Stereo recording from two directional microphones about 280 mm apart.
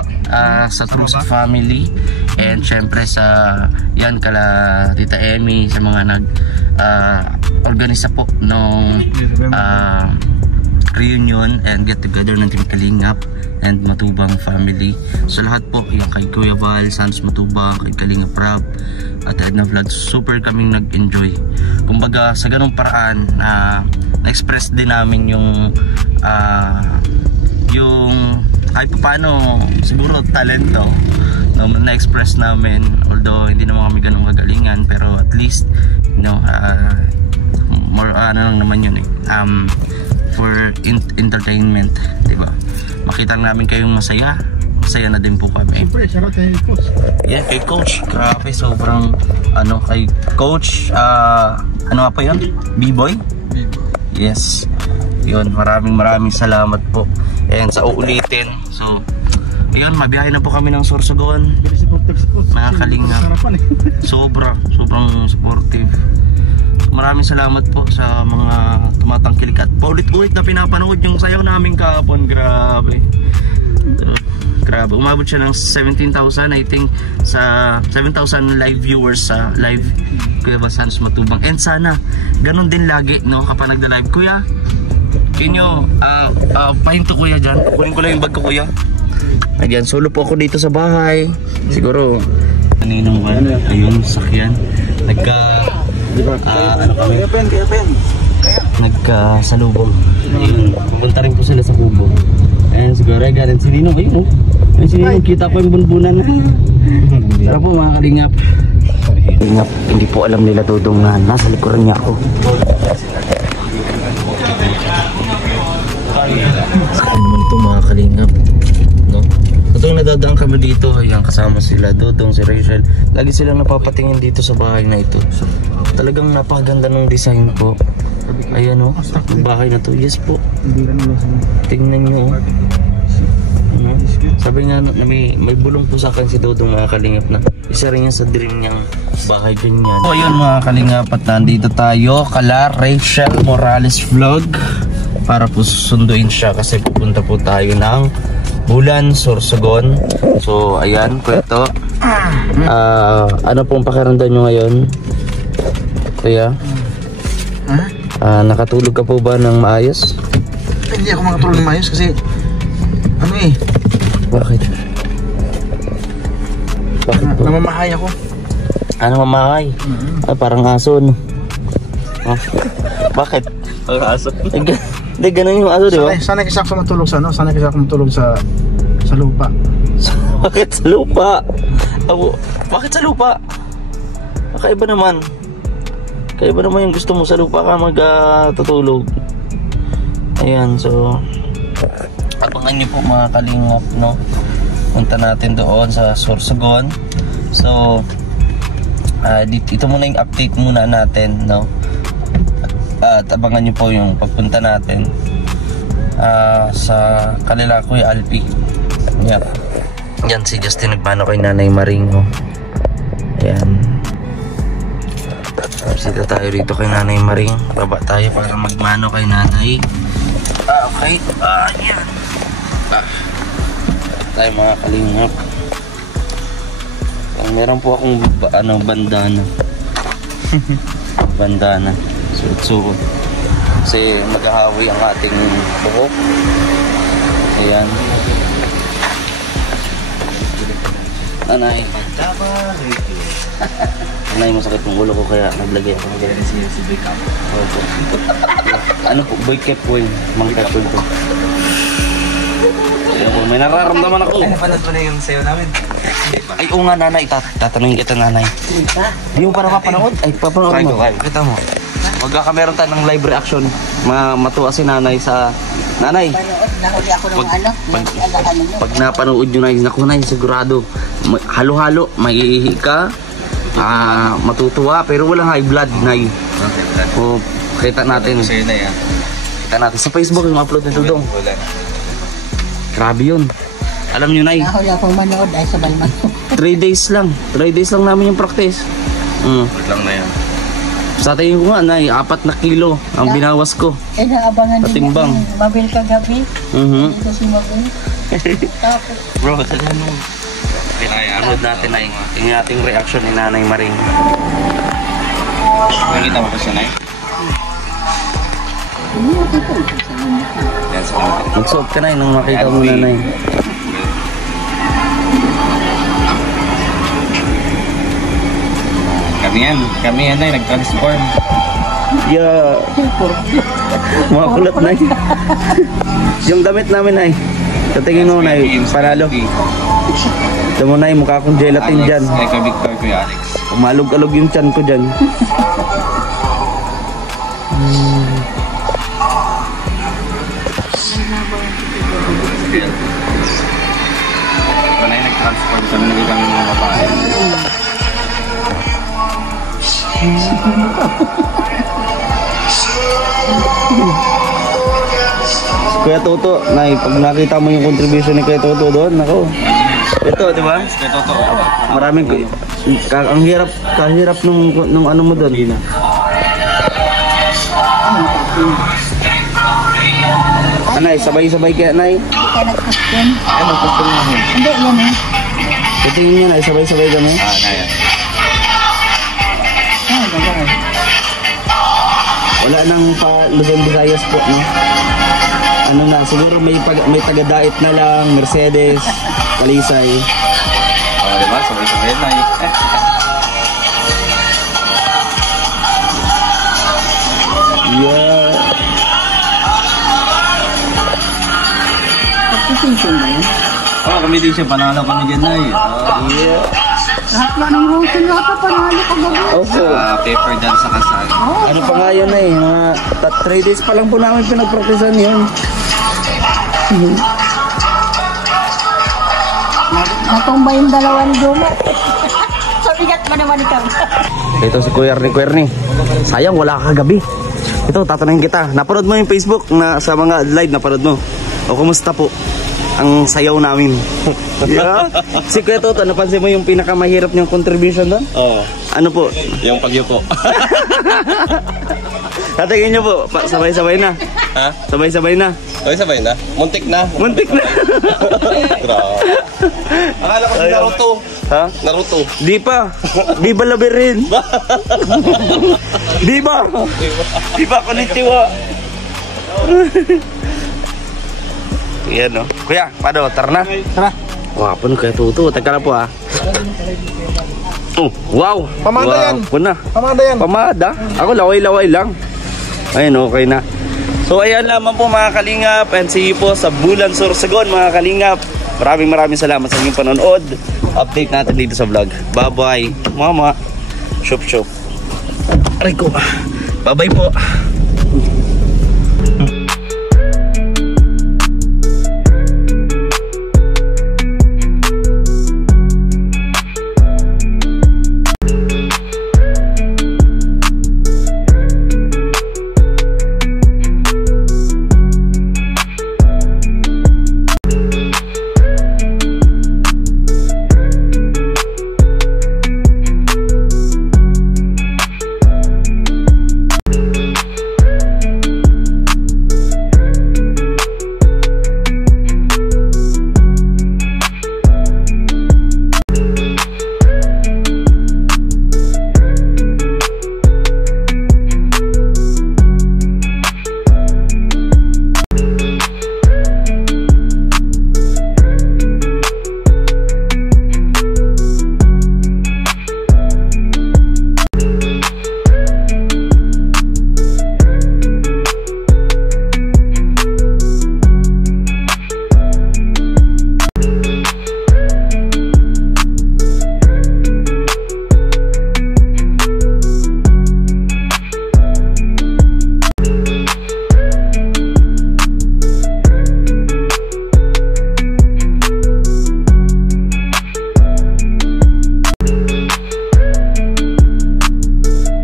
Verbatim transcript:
uh, sa Cruz family, and syempre sa yan kala Tita Emmy, sa mga nag uh, organisa po nung uh, reunion and get together ng Team Kalingap and Matubang family. So lahat po, yung kay Kuya Val, Sans Matubang, kay Kalingap Rap at Edna Vlog, super kaming nag-enjoy. Kumbaga sa ganung paraan na uh, na-express din namin yung uh, yung kahit paano siguro talento no, na-express namin, although hindi naman kami ganun kagalingan, pero at least you know, uh, more uh, ano lang naman yun eh, um, for entertainment, diba? Makita namin kayong masaya, masaya na din po kami. Siyempre, shoutout kay Coach. Yan, kay Coach. Grabe, sobrang ano, kay Coach, uh, ano nga pa yun? B-Boy? B-Boy. Yes. Yun, maraming maraming salamat po. And sa uulitin, so, yun, mabiyahe na po kami ng Sorsogon. Mga Kalingap. Sobra, sobrang supportive. Maraming salamat po sa mga tumatangkilik at paulit-ulit na pinapanood yung sayaw namin kahapon. Grabe. So, grabe. Umabot siya ng seventeen thousand, I think, sa seven thousand live viewers sa live Kuya Sans Matubang. And sana, ganun din lagi, no, kapag nagda-live. Kuya, kinyo, uh, uh, pahinto kuya dyan. Kunin ko lang yung bag ko, kuya. Ayan, solo po ako dito sa bahay. Siguro, kaninong ba? Ayun, sakyan. Nagka... Uh, ano kami? Nagkasalubong. Ayun, pupunta rin po sila sa kubo. Ayan, siguro ay garin si Ninong. Ayun, oh. Ayun si Ninong, kita po yung bunbunan. Tara po mga Kalingap. Kalingap, hindi po alam nila Dodong na nasa likuran niya ako. Saan naman ito mga Kalingap, no? Katong nadadaan kami dito, ayan, kasama sila Dodong, si Rachel. Lagi silang napapatingin dito sa bahay na ito. Talagang napakaganda ng design po. Ayan o, yung bahay na to. Yes po. Tingnan nyo. Ano? Sabi nga, may, may bulong po sa akin si Dodong mga Kalingap na isa rin yan sa dream niyang bahay ganyan. So yun mga Kalingap, at nandito tayo kala Rachel Morales Vlog para po sunduin siya kasi pupunta po tayo ng Bulan, Sorsogon. So ayan po ito. Uh, ano pong pakiramdam nyo ngayon? Kuya? Ha? Uh, nakatulog ka po ba ng maayos? Ay, hindi ako makatulog ng maayos kasi ano eh. Bakit? Bakit na, po? Namamahay ako. Ah, namamahay? Mm-hmm. Ay, parang aso no? Oh. Bakit? Parang aso? Hindi, ganun yung aso, di ba? Sana kasi ako matulog sa ano? Sana kasi ako matulog sa sa lupa. Bakit sa lupa? Abo, bakit sa lupa? Kakaiba naman. Kakaiba naman yung gusto mo sa lupa ka mag-tutulog. Uh, Ayan, so abangan nyo po mga kalingap, no? Punta natin doon sa Sorsogon. So uh, dito, ito muna yung update muna natin, no? At abangan nyo po yung pagpunta natin uh, sa kanila Kuya Alpi. Yan. Yan si Justin nagmano kay Nanay Maring, oh. Ayan. Sita tayo rito kay Nanay Maring. Baba tayo para magmano kay Nanay. Ah, okay. Ah, yan. Ah. Tayo mga kalingap. Ah, meron po akong ano, bandana. Bandana. Suot-suot. Kasi maghahawi ang ating buhok. Ayan. Nanay. Nanay, masakit yung ulo ko kaya naglagay ako ng ganyan. Siya si Boy Cap. Ano po? Boy Cap po yun. Mang Cap po ito. May nararamdaman ako. Ay, napanood mo na yung sayo namin? Ay, oo nga nanay. Tatanungin kita nanay. Hindi mo para mapanood? Ay, papanood mo. Kita mo. Magkakameron tayo ng live reaction. Matuwa si nanay sa... Nanay, nahuli ako ng ano, pag napanood nyo na yung nakunay, sigurado halo-halo, maiihi ka, uh, matutuwa, pero walang high blood, Nay. O, kita natin. Kita natin sa Facebook yung upload ni Dudong. Grabe yun. Alam nyo, Nay, nahuli akong manood ay sa Balman. three days lang. three days lang namin yung practice. Mm. lang na yan. Sa tingin ko nga, Nay, apat na kilo ang binawas ko. Eh, naabangan din yung Mabel kagabi. Mhm. Dito si Mabel. Tapos. Bro, talaga nung Pinanood natin ay yung ating reaction ni Nanay Maring. Nakikita mo ba siya, Nay? Magsuot ka, Nay, nung makita mo, Nanay. Kami yan, kami yan, Nay, nag-transform. Yeah. Mga kulot, Nay. Yung damit namin, Nay. Katingin mo, Nay, panalo. Ito mo, Nay, mukha akong gelatin dyan. Alex, kay Victor ko yung Alex. Umalog-alog yung tiyan ko dyan. hmm. Panay nag-transform kami, naging kami mga babae. Kuya Toto, Nay, pag nakita mo yung contribution ni Kuya Toto doon, ako. Ito, di ba? Kuya Toto. Maraming, ang hirap, kahirap nung, nung ano mo doon. Anay, sabay-sabay kaya, Nay? Hindi ka nag-custom. Ay, mag-custom nga mo. Hindi, yan eh. Katingin niya, Nay, sabay-sabay kami. Ah, Nay. Ah, gagawin. Wala nang pa Luzon, Visayas po, no? Ano na, siguro may, may taga-dait na lang, Mercedes, Kalisay. Oh, diba? Sabay-sabay na eh. Yeah. Participation ba yun? Oo, oh, kami din siya. Panalo kami dyan na eh. Oh, yeah. Lahat na ng rosin lahat na panalo kagabi. Opo. Uh, paper dance sa kasal. Oh, ano pa nga yun eh. Mga three days pa lang po namin pinag-practicean yun. Natumba yung dalawa ni Joma. Sabigat mo naman ikaw. Ito si Kuya Ernie. Kuya Ernie, sayang wala ka kagabi. Ito, tatanungin kita. Napanood mo yung Facebook na sa mga live, napanood mo? O kumusta po ang sayaw namin? Yeah. Si Kuya Toto, napansin mo yung pinakamahirap niyang contribution doon? Oo. Ano po? Yung pagyuko. Tatingin niyo po, sabay-sabay na. Ha? Sabay-sabay na. Sabay-sabay na? Muntik na. Muntik na. Grabe. Akala ko si Naruto. Ha? Naruto. Di pa. Viva Labirin. Viva. Viva konnichiwa. Yan o. Kuya, pado, tara na. Tara. Wah, apa nih kayak Toto? Teka na po ah. Oh, wow. Pamada wow. Yan. Puna. Pamada yan. Pamada? Ako laway-laway lang. Ayun, okay na. So ayan lamang po mga kalingap, and see you po sa Bulan Sorsogon mga kalingap. Maraming maraming salamat sa inyong panonood. Update natin dito sa vlog. Bye bye mama. Shop shop. Aray ko. Bye bye po.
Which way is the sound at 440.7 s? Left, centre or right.
Centre.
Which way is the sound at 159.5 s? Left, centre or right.
Centre.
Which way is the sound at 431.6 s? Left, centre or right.
Centre.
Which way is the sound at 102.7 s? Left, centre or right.
Left.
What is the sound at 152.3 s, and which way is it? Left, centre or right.
Music, centre.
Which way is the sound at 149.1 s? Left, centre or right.
Centre.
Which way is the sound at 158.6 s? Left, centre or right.
Centre.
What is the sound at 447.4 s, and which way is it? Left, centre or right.
Speech, left.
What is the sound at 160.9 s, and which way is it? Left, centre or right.
Speech, centre.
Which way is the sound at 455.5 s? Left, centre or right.
Centre.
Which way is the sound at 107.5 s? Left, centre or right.
Left.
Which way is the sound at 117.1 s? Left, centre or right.
Centre.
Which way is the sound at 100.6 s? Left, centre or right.
Left.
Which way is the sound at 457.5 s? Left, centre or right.
Centre.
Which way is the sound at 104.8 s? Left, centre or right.
Centre.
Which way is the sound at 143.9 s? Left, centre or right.
Centre.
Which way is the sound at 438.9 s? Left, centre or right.
Centre.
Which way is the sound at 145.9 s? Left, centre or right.
Centre.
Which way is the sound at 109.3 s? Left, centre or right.
Centre.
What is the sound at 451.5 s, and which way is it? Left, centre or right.
Speech, centre.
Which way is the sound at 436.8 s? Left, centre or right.
Left.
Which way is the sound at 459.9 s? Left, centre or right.
Centre.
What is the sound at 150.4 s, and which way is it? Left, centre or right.
Speech, left.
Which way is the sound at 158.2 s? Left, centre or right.
Centre.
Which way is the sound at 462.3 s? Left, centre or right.
Centre.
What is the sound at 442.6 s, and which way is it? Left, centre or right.
Speech, centre.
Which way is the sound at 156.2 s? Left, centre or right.
Centre.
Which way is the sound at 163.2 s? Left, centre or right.
Centre.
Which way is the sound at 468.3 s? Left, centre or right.
Centre.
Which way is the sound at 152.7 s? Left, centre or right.
Centre.